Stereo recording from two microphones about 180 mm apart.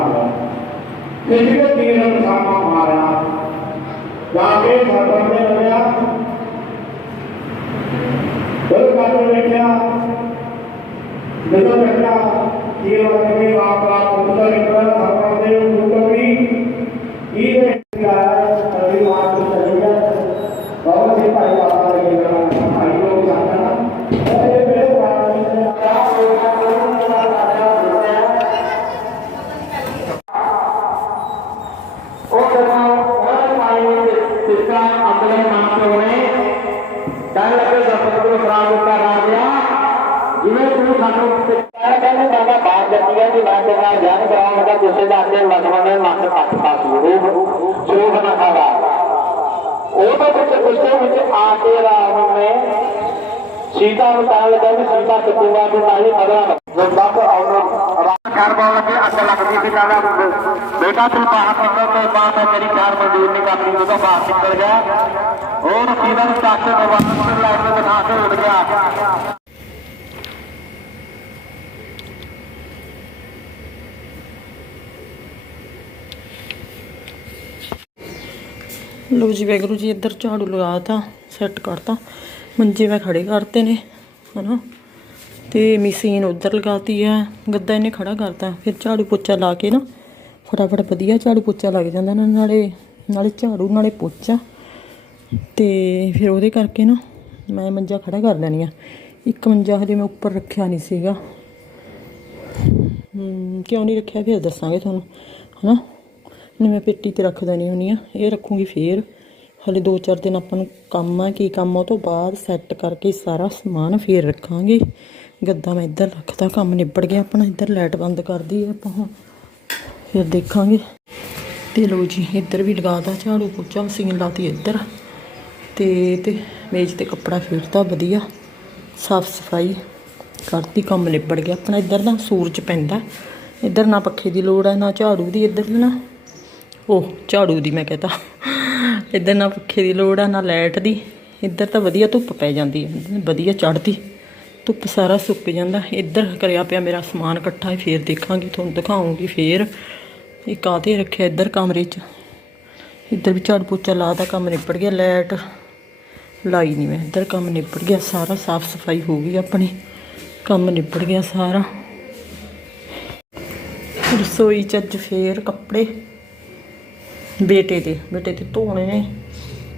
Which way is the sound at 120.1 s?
10° left (ahead or behind).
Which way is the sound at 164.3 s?
10° right (ahead or behind).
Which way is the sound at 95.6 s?
35° left (ahead or behind).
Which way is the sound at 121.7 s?
Centre (ahead or behind).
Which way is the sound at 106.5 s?
30° left (ahead or behind).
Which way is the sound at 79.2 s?
Centre (ahead or behind).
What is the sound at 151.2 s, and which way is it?
A woman's voice, 15° right (ahead or behind).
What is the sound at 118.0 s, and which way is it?
Speech, 25° left (ahead or behind).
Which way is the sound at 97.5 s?
25° left (ahead or behind).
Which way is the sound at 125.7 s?
Centre (ahead or behind).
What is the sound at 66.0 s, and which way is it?
Speech, 30° right (ahead or behind).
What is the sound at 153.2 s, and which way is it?
A woman's voice, 5° right (ahead or behind).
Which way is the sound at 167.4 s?
35° right (ahead or behind).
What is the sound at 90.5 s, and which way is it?
A woman's voice, 25° left (ahead or behind).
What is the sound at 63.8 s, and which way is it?
A man's voice, 35° right (ahead or behind).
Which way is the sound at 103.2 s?
35° left (ahead or behind).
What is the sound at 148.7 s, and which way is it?
A woman's voice, 10° right (ahead or behind).